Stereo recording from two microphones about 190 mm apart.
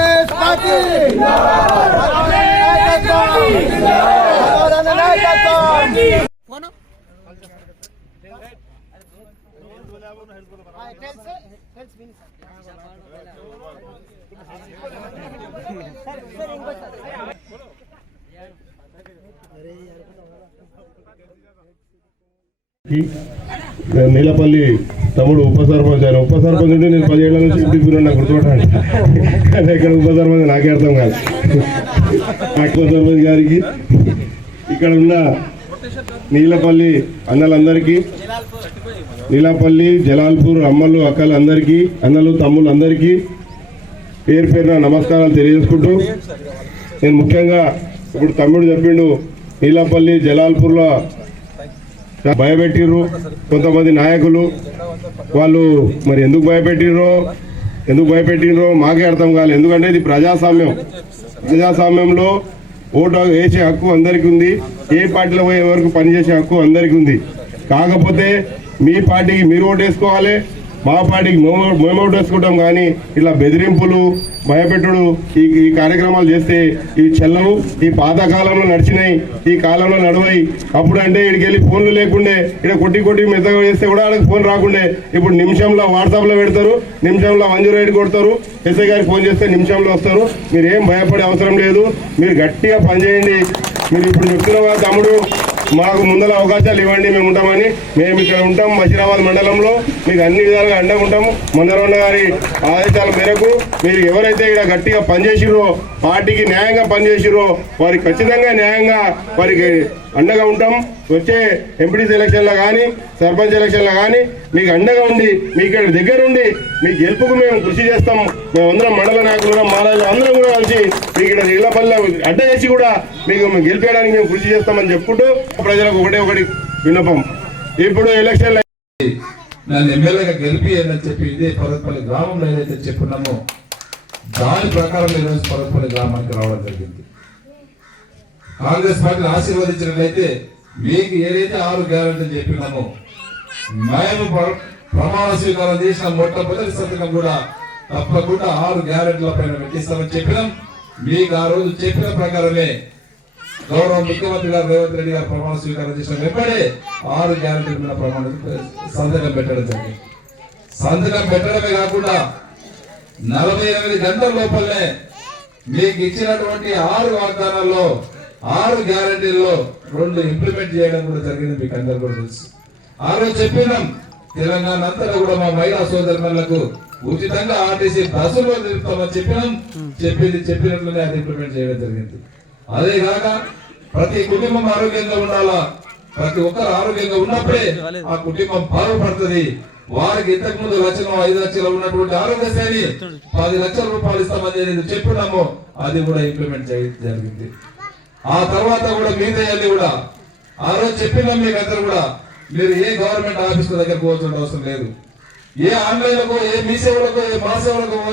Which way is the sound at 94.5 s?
45° right (ahead or behind).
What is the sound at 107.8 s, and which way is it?
A man's voice, 45° right (ahead or behind).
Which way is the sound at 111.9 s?
50° right (ahead or behind).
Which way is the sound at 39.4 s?
40° right (ahead or behind).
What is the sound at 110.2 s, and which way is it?
A man's voice, 45° right (ahead or behind).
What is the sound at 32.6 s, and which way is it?
A man's voice, 45° right (ahead or behind).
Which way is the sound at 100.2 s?
40° right (ahead or behind).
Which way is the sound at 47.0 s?
45° right (ahead or behind).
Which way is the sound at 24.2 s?
40° right (ahead or behind).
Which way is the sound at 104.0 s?
45° right (ahead or behind).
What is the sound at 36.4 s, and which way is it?
A man's voice, 45° right (ahead or behind).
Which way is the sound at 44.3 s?
40° right (ahead or behind).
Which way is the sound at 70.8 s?
55° right (ahead or behind).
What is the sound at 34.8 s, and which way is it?
A man's voice, 40° right (ahead or behind).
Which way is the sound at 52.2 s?
45° right (ahead or behind).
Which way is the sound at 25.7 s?
40° right (ahead or behind).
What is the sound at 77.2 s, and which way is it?
A man's voice, 45° right (ahead or behind).